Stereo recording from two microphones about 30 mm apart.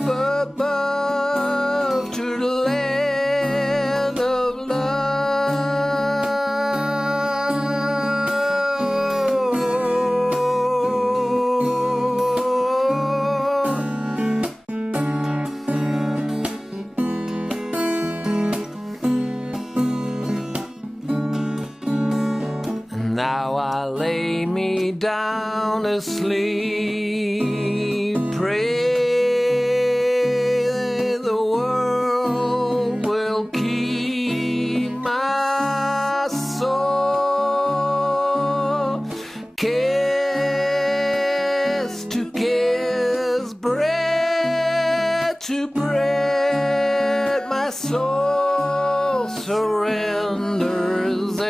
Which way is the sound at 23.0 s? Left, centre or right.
Centre.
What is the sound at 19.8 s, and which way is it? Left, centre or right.
Music, centre.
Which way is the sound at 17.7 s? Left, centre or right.
Right.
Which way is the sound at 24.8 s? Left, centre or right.
Centre.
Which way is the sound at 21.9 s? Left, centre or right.
Centre.